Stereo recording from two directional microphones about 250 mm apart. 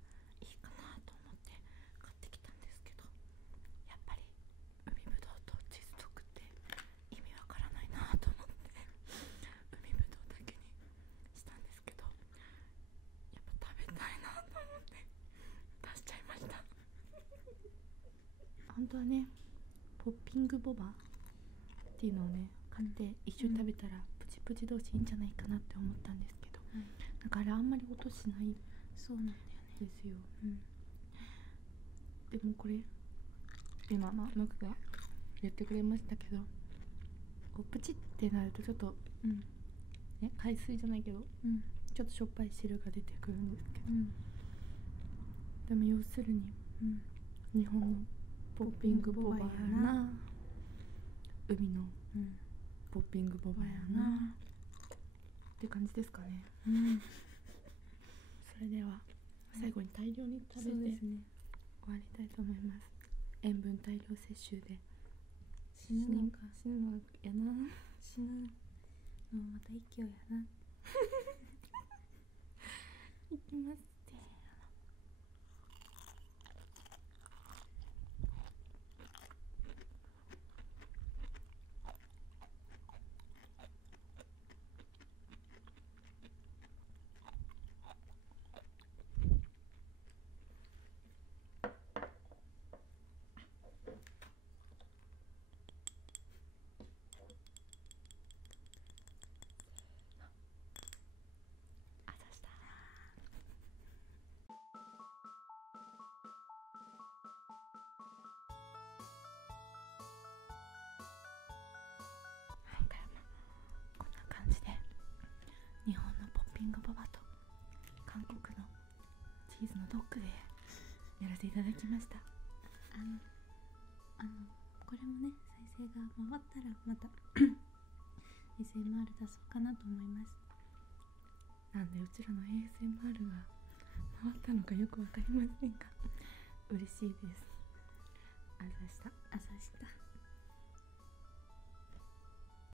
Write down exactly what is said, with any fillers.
いいかなと思って買ってきたんですけど、やっぱり海ぶどうとチーズドッグって意味わからないなと思って海ぶどうだけにしたんですけど、やっぱ食べたいなと思って出しちゃいました本当はねポッピングボバっていうのをね買って一緒に食べたらプチプチ同士いいんじゃないかなって思ったんですけど、うん、だからあんまり音しないそうなんだよねですよ、うん、でもこれ今まあノクが言ってくれましたけど、こうプチってなるとちょっと、うんね、海水じゃないけど、うん、ちょっとしょっぱい汁が出てくるんですけど、うん、でも要するに、うん、日本のポッピングボバやな、海の、うん、ポッピングボバやな、うん、って感じですかね、うん、それでは最後に大量に食べて、ね、終わりたいと思います。塩分大量摂取で死ぬのか死ぬのやな死ぬのまた勢いやないきます。日本のポッピングボバと韓国のチーズのドッグでやらせていただきました。あのあのこれもね再生が回ったらまたエスエムアール 出そうかなと思います。なんでうちらの エーエスエムアール が回ったのかよくわかりませんが嬉しいです。あざしたあざした。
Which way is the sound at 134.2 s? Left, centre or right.
Right.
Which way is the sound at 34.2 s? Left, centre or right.
Right.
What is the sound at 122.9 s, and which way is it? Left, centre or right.
Music, left.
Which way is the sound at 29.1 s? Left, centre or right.
Left.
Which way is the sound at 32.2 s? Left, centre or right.
Right.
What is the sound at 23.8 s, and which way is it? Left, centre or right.
Speech, right.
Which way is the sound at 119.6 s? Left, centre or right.
Right.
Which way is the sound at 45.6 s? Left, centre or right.
Right.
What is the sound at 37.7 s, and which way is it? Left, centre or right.
A woman's voice, right.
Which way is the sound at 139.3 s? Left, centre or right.
Left.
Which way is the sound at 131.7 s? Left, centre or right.
Right.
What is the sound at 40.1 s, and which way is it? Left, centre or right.
A woman's voice, right.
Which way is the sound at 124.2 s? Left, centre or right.
Left.